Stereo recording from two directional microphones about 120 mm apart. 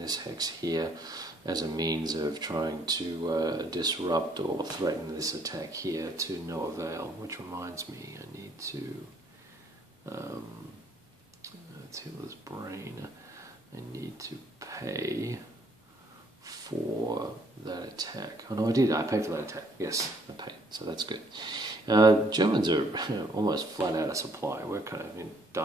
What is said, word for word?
this hex here as a means of trying to uh, disrupt or threaten this attack here to no avail, which reminds me I need to um, Attila's brain I need to pay for that attack. Oh no, I did. I paid for that attack. Yes, I paid. So that's good. Uh, Germans are almost flat out of supply. We're kind of in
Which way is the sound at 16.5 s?
30° right (ahead or behind).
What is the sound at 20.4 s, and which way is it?
Speech, 40° right (ahead or behind).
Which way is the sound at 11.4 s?
25° right (ahead or behind).